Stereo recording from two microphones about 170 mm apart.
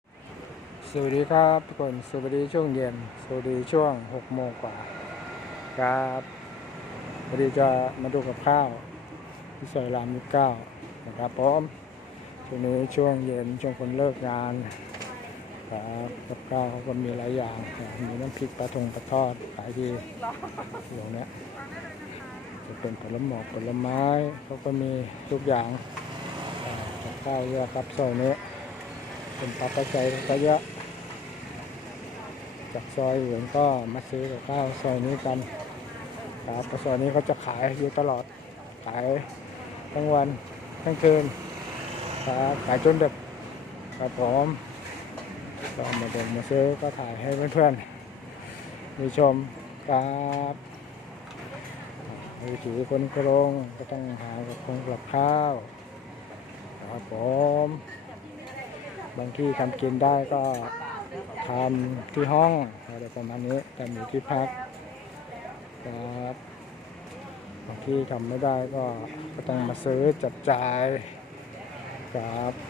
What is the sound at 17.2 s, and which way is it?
Speech, 35° left (ahead or behind).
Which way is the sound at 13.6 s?
35° left (ahead or behind).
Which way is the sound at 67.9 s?
35° left (ahead or behind).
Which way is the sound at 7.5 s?
30° left (ahead or behind).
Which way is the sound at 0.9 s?
35° left (ahead or behind).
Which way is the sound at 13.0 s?
50° left (ahead or behind).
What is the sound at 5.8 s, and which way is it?
Speech, 5° left (ahead or behind).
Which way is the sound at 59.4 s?
40° left (ahead or behind).